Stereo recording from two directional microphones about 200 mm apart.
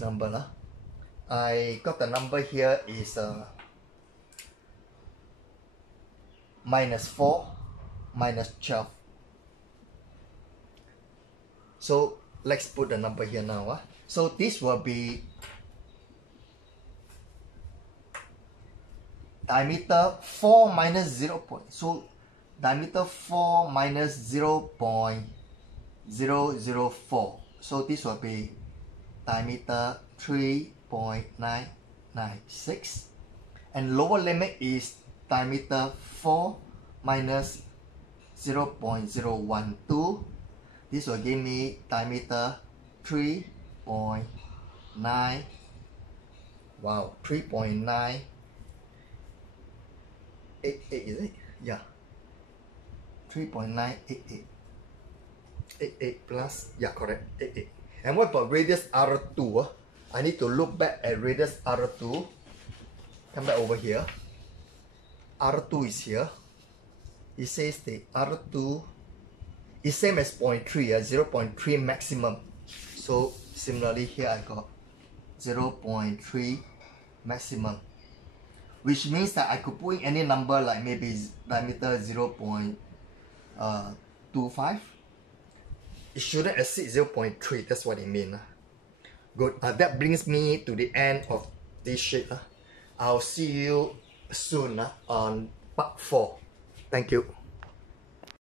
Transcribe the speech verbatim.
number lah. I got the number here is uh, minus four minus twelve. So let's put the number here now. Uh. So this will be diameter four minus zero point. So diameter four minus zero point zero zero four. So this will be diameter three point nine nine six, and lower limit is diameter four minus zero point zero one two. This will give me diameter three point nine. Wow, three point nine eight eight, is it? Yeah, three point nine eight eight. eight eight plus, yeah, correct, eight eight. And what about radius R two? Uh? I need to look back at radius R two. Come back over here. R two is here. It says the R two is same as zero point three, uh, zero point three maximum. So similarly here I got zero point three maximum, which means that I could put in any number like maybe diameter zero point two five. It shouldn't exceed zero point three, that's what it means. Good, uh, that brings me to the end of this sheet. Uh. I'll see you soon uh, on part four. Thank you.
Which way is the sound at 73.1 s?
45° right (ahead or behind).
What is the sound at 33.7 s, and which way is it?
Speech, 25° right (ahead or behind).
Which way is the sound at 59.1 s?
35° right (ahead or behind).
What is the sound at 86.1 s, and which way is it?
Speech, 40° right (ahead or behind).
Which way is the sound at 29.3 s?
30° right (ahead or behind).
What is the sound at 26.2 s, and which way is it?
Speech, 25° right (ahead or behind).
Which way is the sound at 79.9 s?
30° right (ahead or behind).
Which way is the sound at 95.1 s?
25° right (ahead or behind).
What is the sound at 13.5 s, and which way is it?
Speech, 25° right (ahead or behind).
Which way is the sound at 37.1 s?
25° right (ahead or behind).